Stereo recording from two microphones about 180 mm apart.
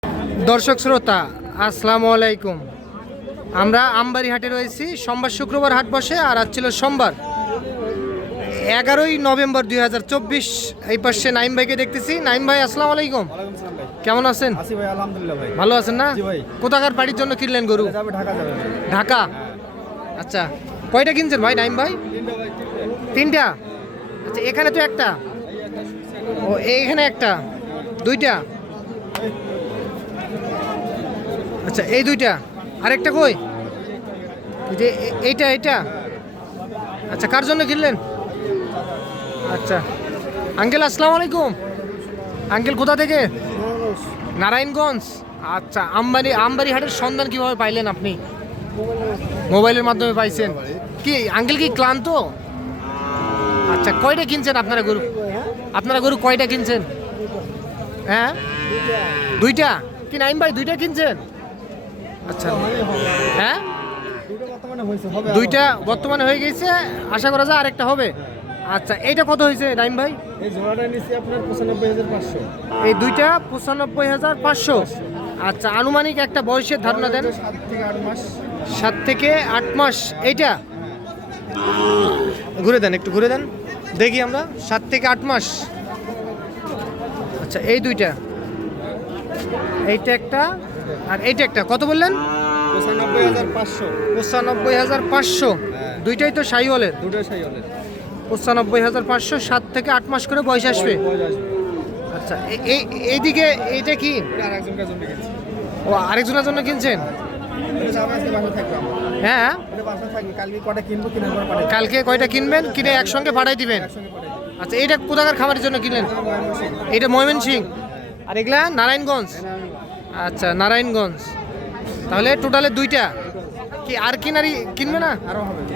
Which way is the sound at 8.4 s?
5° left (ahead or behind).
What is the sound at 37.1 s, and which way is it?
Speech, centre (ahead or behind).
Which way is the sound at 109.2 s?
Centre (ahead or behind).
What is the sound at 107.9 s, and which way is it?
Speech, 50° right (ahead or behind).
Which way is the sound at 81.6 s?
30° right (ahead or behind).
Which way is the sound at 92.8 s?
65° right (ahead or behind).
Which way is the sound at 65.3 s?
5° left (ahead or behind).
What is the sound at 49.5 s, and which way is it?
Speech, centre (ahead or behind).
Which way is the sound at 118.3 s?
10° right (ahead or behind).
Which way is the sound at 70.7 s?
70° right (ahead or behind).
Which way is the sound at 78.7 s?
Centre (ahead or behind).